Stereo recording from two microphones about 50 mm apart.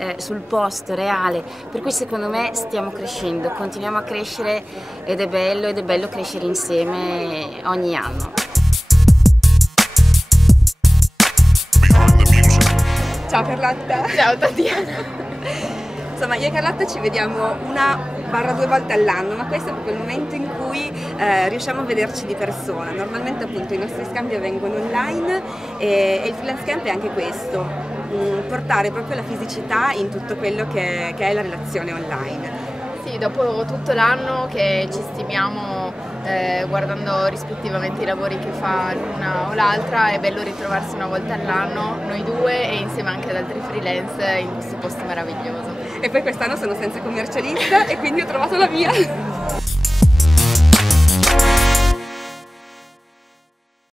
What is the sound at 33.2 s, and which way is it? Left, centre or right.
Speech, centre.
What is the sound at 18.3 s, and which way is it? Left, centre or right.
A woman's voice, centre.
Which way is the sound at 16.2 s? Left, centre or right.
Centre.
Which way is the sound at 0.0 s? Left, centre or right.
Centre.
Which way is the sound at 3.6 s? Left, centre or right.
Centre.